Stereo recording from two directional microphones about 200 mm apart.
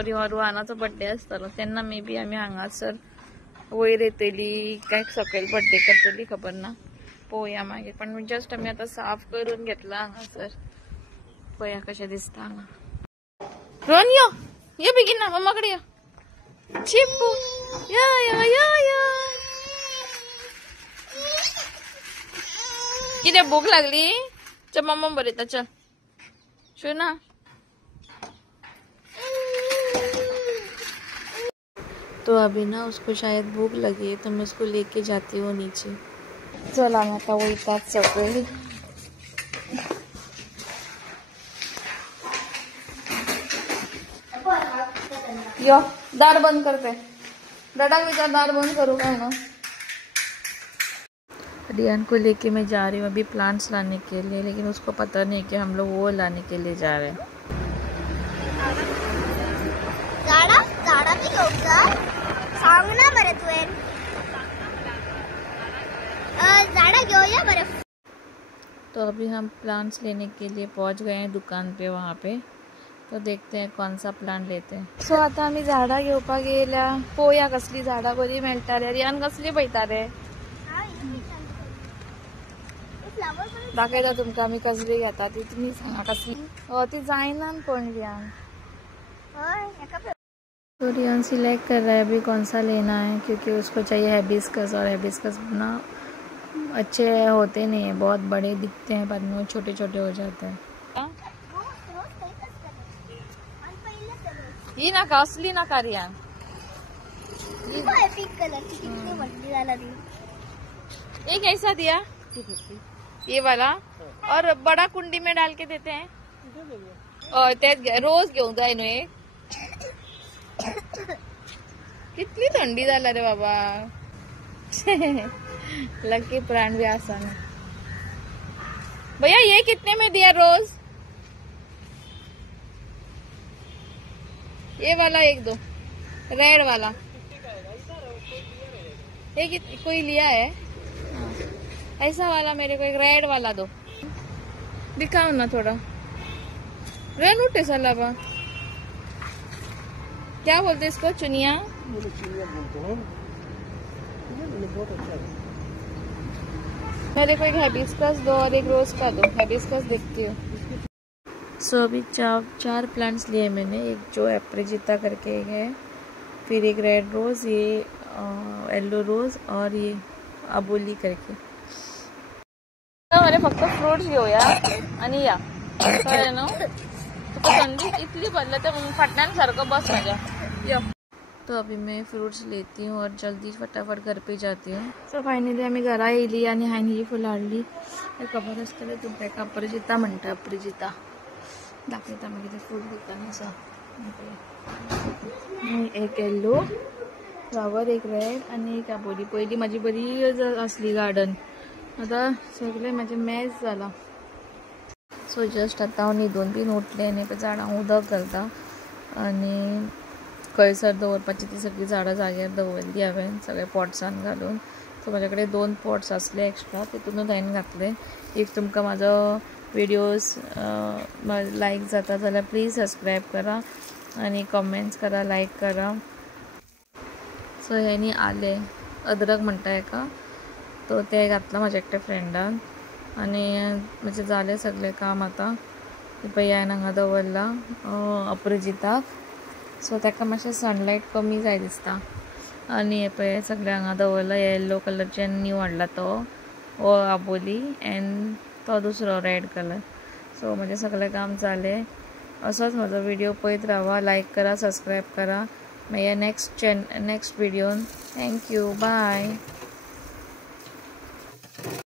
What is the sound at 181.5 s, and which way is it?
Speech, 20° left (ahead or behind).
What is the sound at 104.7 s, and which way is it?
A woman's voice, 10° right (ahead or behind).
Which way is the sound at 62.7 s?
20° left (ahead or behind).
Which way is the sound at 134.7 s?
45° right (ahead or behind).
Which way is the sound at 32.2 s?
20° left (ahead or behind).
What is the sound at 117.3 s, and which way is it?
Speech, 30° right (ahead or behind).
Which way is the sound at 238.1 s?
10° left (ahead or behind).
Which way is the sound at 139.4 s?
45° right (ahead or behind).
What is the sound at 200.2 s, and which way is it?
Speech, 10° left (ahead or behind).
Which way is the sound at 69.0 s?
20° left (ahead or behind).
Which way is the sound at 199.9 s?
30° left (ahead or behind).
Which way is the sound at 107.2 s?
45° right (ahead or behind).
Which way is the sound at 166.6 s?
15° left (ahead or behind).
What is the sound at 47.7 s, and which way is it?
Speech, 15° right (ahead or behind).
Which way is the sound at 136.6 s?
40° right (ahead or behind).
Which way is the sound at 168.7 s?
10° left (ahead or behind).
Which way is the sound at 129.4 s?
40° right (ahead or behind).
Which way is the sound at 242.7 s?
5° left (ahead or behind).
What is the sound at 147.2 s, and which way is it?
A woman's voice, 40° right (ahead or behind).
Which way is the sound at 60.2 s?
20° left (ahead or behind).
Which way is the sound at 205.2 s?
25° left (ahead or behind).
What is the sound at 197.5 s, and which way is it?
A woman's voice, centre (ahead or behind).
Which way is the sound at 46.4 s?
20° right (ahead or behind).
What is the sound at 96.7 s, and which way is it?
Speech, 15° left (ahead or behind).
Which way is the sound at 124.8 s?
35° right (ahead or behind).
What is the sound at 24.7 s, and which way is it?
A woman's voice, 10° right (ahead or behind).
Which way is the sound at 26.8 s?
Centre (ahead or behind).